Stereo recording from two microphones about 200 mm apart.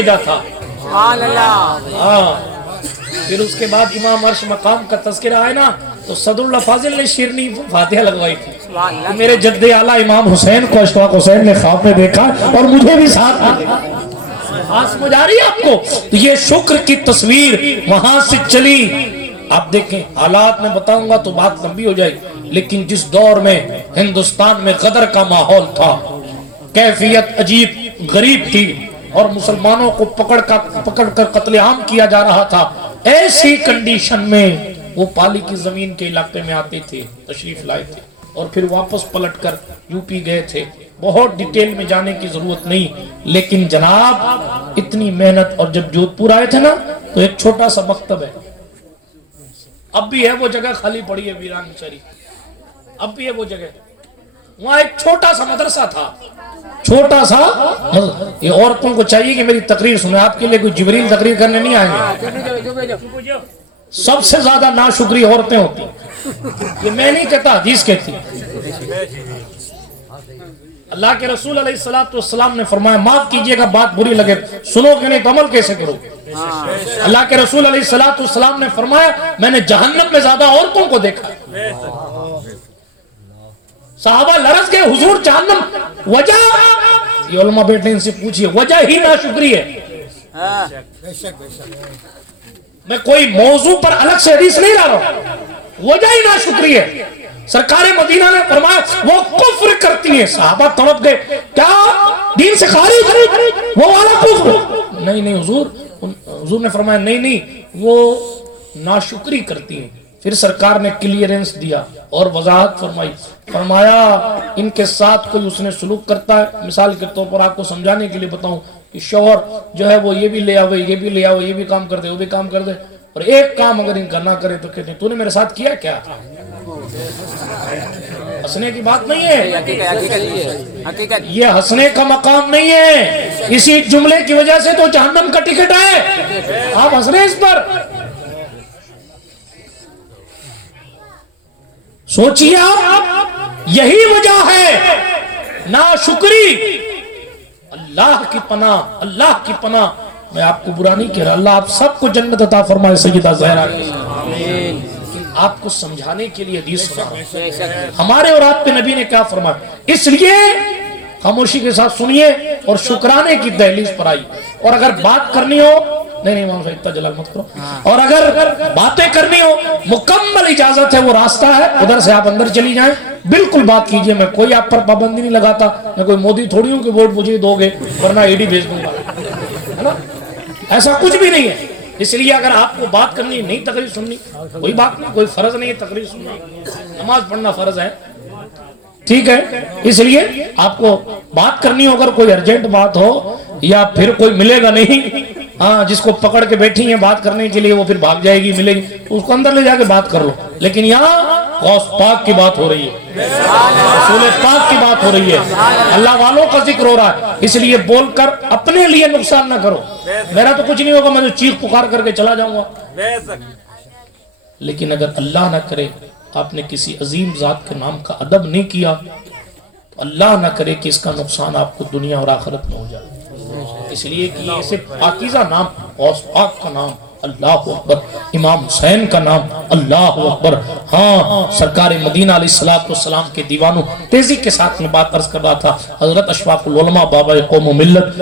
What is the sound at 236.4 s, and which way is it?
A man's voice, 45° left (ahead or behind).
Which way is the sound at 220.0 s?
45° left (ahead or behind).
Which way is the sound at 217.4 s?
50° left (ahead or behind).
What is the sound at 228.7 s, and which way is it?
A man's voice, 50° left (ahead or behind).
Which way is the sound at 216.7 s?
15° left (ahead or behind).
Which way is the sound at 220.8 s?
15° left (ahead or behind).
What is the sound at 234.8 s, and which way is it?
A man's voice, 45° left (ahead or behind).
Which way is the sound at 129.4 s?
15° right (ahead or behind).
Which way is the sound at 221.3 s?
55° left (ahead or behind).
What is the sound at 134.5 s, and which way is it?
Speech, 40° left (ahead or behind).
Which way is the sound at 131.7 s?
45° left (ahead or behind).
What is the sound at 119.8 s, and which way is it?
A man's voice, 45° left (ahead or behind).